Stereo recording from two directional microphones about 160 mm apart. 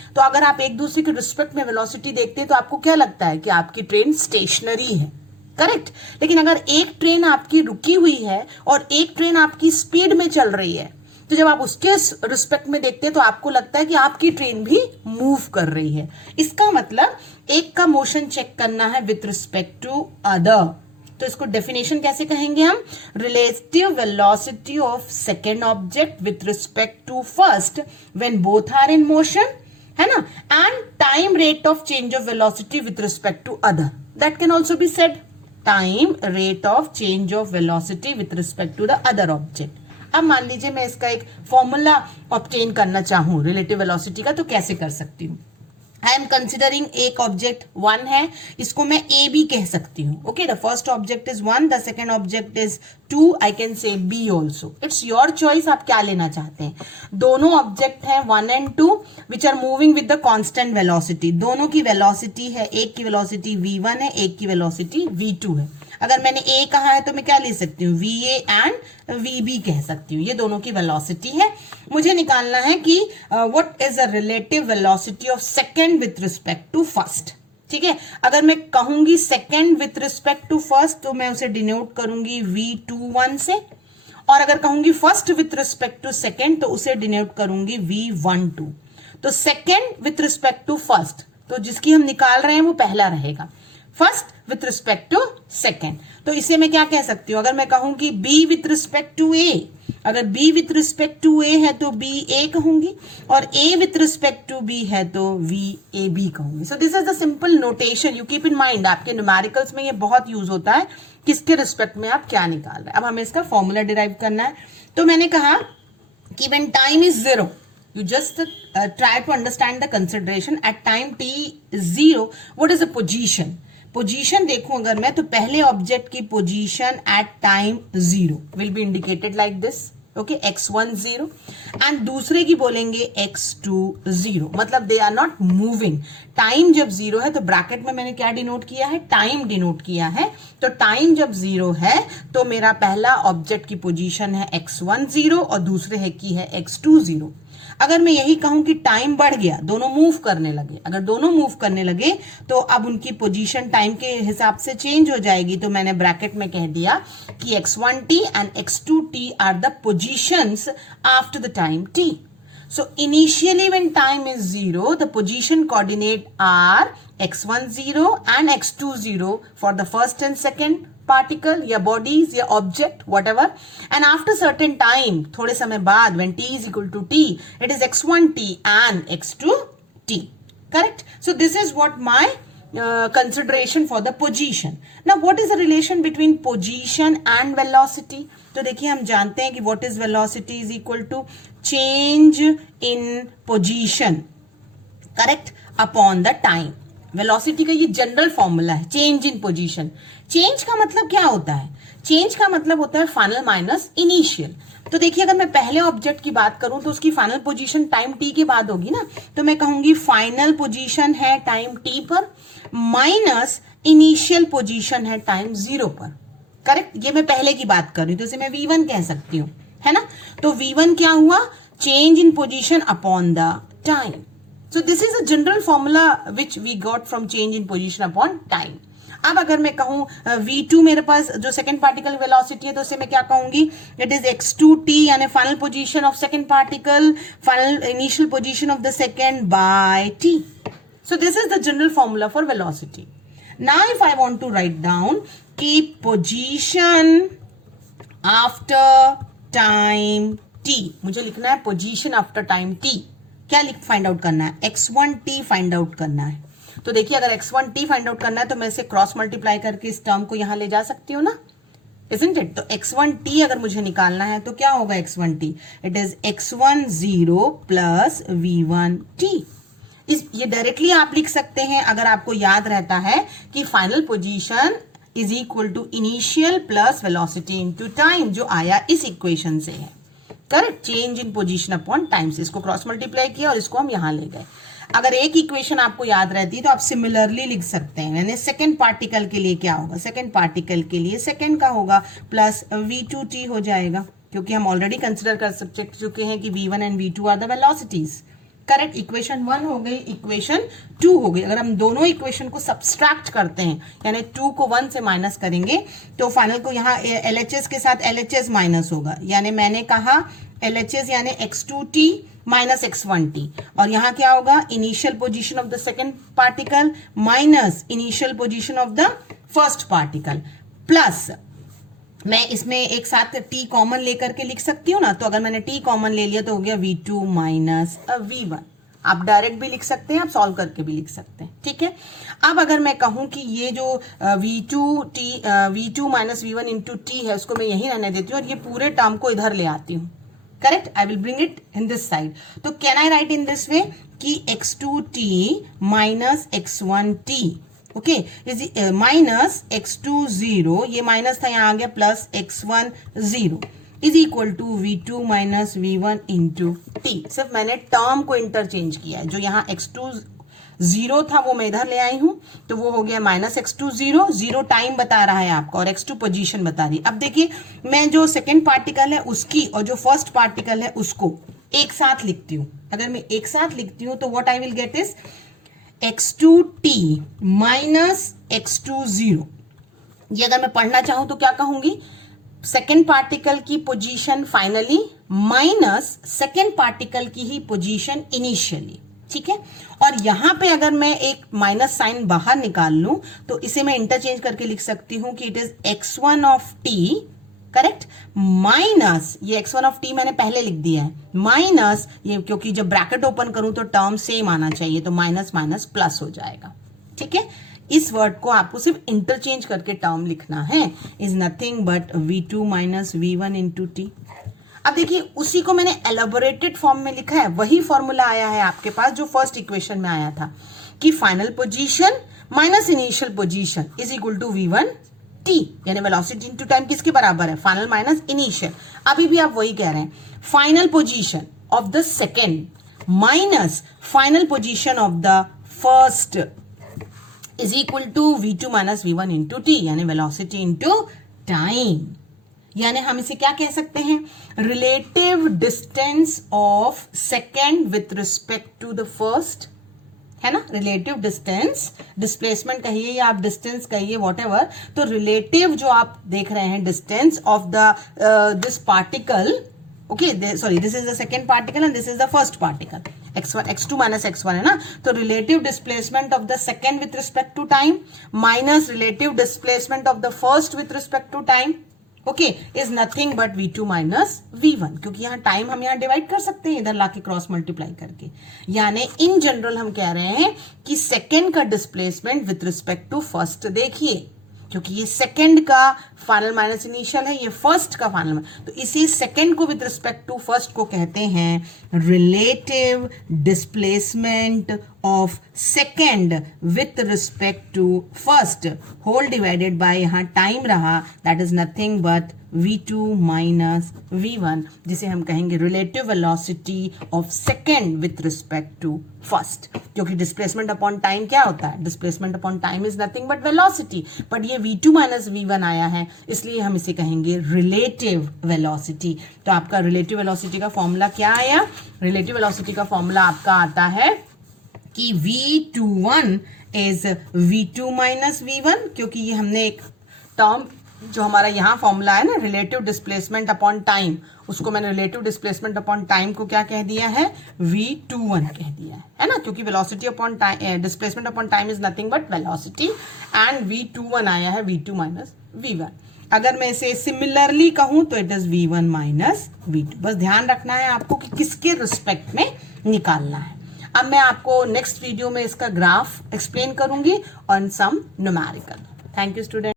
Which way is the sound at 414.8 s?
20° right (ahead or behind).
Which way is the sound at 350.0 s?
60° right (ahead or behind).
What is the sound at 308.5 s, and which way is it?
A woman's voice, 50° right (ahead or behind).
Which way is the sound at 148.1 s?
45° right (ahead or behind).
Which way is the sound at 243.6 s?
45° right (ahead or behind).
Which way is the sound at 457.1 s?
20° right (ahead or behind).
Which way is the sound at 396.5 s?
40° right (ahead or behind).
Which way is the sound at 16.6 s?
40° right (ahead or behind).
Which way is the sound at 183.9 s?
40° right (ahead or behind).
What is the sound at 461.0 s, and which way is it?
A woman's voice, 50° right (ahead or behind).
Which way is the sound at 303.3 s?
30° right (ahead or behind).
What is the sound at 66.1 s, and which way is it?
A woman's voice, 45° right (ahead or behind).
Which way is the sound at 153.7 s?
50° right (ahead or behind).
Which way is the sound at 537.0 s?
35° right (ahead or behind).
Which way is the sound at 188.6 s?
40° right (ahead or behind).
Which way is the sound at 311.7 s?
45° right (ahead or behind).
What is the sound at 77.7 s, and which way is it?
A woman's voice, 35° right (ahead or behind).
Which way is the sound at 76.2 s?
45° right (ahead or behind).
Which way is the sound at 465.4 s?
40° right (ahead or behind).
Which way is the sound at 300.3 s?
35° right (ahead or behind).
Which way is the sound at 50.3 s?
40° right (ahead or behind).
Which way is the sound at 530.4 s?
25° right (ahead or behind).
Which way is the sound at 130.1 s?
35° right (ahead or behind).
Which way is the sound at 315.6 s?
30° right (ahead or behind).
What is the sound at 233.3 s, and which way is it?
A woman's voice, 50° right (ahead or behind).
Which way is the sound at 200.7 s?
45° right (ahead or behind).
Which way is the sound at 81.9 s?
40° right (ahead or behind).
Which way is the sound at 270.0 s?
25° right (ahead or behind).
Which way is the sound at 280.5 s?
30° right (ahead or behind).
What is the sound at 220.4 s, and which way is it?
A woman's voice, 35° right (ahead or behind).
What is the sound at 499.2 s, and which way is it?
A woman's voice, 60° right (ahead or behind).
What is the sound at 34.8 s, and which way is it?
A woman's voice, 40° right (ahead or behind).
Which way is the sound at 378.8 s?
50° right (ahead or behind).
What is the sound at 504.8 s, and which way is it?
A woman's voice, 15° right (ahead or behind).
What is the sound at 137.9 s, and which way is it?
A woman's voice, 40° right (ahead or behind).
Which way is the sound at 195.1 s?
45° right (ahead or behind).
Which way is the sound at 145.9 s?
25° right (ahead or behind).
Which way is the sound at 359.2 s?
30° right (ahead or behind).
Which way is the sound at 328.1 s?
25° right (ahead or behind).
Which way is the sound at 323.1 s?
45° right (ahead or behind).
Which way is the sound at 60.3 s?
45° right (ahead or behind).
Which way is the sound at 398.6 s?
40° right (ahead or behind).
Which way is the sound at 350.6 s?
50° right (ahead or behind).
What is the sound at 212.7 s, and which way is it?
A woman's voice, 40° right (ahead or behind).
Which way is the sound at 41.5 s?
40° right (ahead or behind).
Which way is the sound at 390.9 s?
35° right (ahead or behind).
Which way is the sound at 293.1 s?
45° right (ahead or behind).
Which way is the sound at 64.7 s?
35° right (ahead or behind).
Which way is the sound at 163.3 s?
45° right (ahead or behind).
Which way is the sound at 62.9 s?
55° right (ahead or behind).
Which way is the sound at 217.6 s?
45° right (ahead or behind).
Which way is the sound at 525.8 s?
65° right (ahead or behind).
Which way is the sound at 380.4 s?
50° right (ahead or behind).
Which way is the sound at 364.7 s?
50° right (ahead or behind).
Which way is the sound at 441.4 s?
45° right (ahead or behind).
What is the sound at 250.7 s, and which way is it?
A woman's voice, 30° right (ahead or behind).